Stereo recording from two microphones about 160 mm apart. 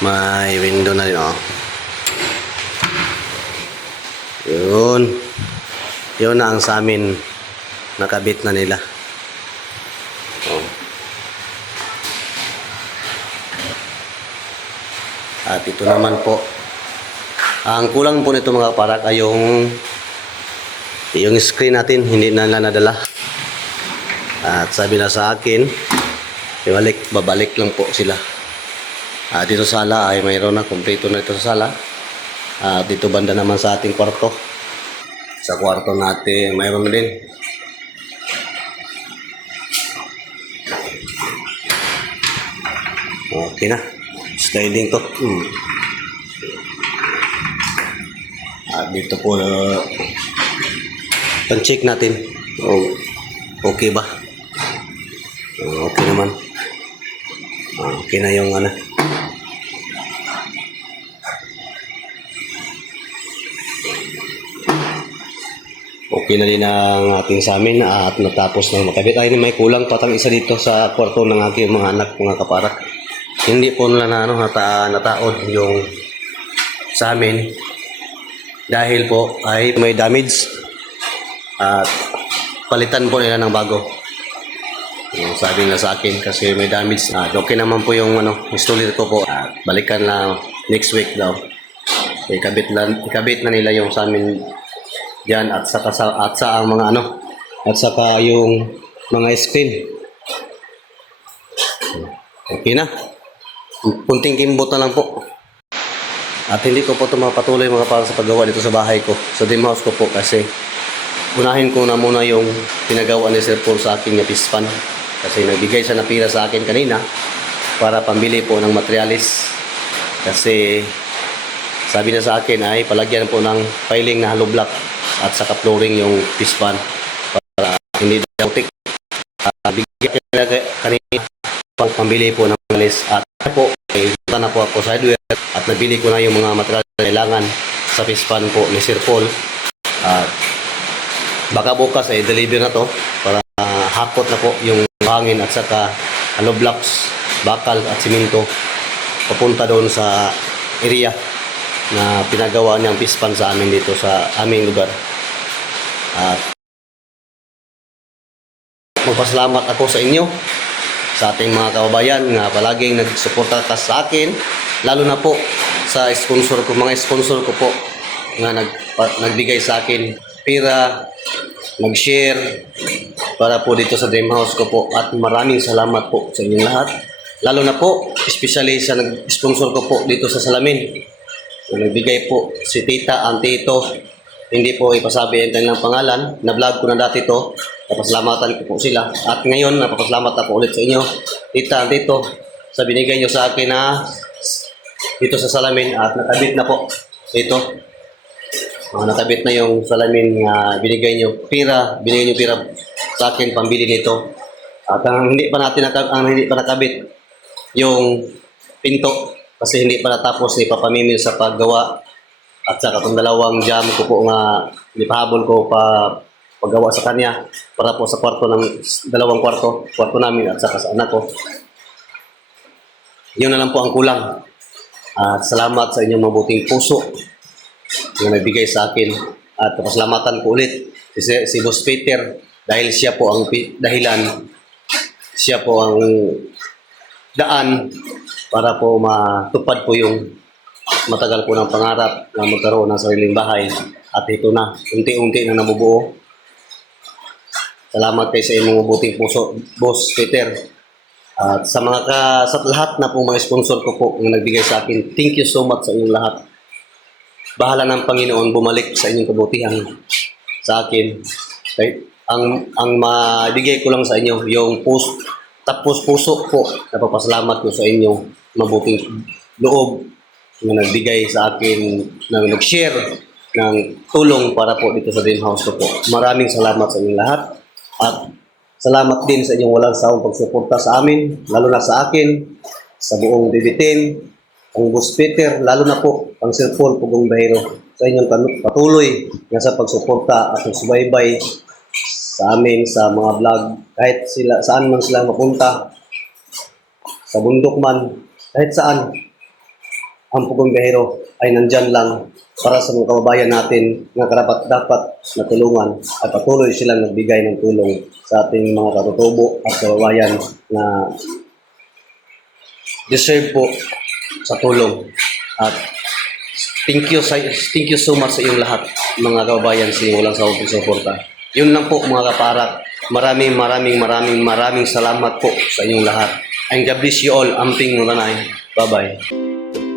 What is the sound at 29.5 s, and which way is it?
Speech, 25° left (ahead or behind).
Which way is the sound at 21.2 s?
30° left (ahead or behind).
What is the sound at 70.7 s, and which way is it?
Speech, 55° left (ahead or behind).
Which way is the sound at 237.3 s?
5° left (ahead or behind).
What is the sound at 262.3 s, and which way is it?
Speech, centre (ahead or behind).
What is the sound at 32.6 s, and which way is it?
Speech, 30° left (ahead or behind).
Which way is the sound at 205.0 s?
Centre (ahead or behind).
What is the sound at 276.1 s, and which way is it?
Speech, centre (ahead or behind).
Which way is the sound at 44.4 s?
15° left (ahead or behind).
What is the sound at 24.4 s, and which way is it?
Speech, centre (ahead or behind).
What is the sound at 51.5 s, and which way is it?
Mantra, 40° left (ahead or behind).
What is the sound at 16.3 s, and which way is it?
A man's voice, 20° left (ahead or behind).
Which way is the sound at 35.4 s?
15° left (ahead or behind).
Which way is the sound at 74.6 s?
20° left (ahead or behind).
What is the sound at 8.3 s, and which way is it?
A man's voice, 20° left (ahead or behind).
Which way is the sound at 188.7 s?
5° left (ahead or behind).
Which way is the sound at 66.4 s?
40° left (ahead or behind).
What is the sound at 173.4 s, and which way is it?
Speech, centre (ahead or behind).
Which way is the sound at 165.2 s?
Centre (ahead or behind).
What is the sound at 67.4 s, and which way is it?
Speech, 55° left (ahead or behind).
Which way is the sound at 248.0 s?
5° left (ahead or behind).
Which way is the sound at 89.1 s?
Centre (ahead or behind).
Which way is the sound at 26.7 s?
30° left (ahead or behind).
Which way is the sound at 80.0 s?
20° left (ahead or behind).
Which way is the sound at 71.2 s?
45° left (ahead or behind).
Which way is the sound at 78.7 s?
10° left (ahead or behind).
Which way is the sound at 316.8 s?
5° left (ahead or behind).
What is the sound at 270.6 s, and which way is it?
Speech, centre (ahead or behind).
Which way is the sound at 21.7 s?
20° left (ahead or behind).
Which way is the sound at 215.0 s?
Centre (ahead or behind).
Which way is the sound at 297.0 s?
Centre (ahead or behind).